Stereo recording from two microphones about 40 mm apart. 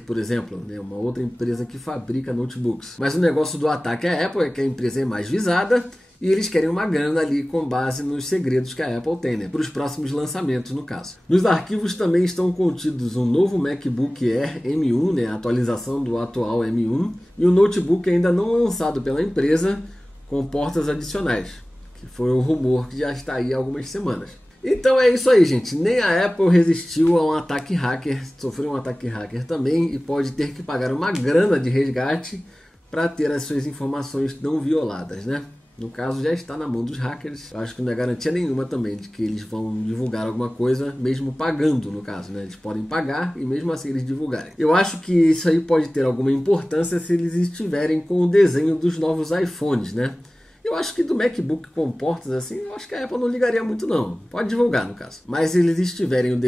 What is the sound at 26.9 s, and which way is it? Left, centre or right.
Speech, centre.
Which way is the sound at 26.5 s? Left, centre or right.
Left.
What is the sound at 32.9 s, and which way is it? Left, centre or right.
Speech, centre.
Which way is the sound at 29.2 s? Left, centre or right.
Centre.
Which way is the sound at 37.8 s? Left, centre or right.
Centre.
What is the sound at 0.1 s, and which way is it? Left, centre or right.
Speech, centre.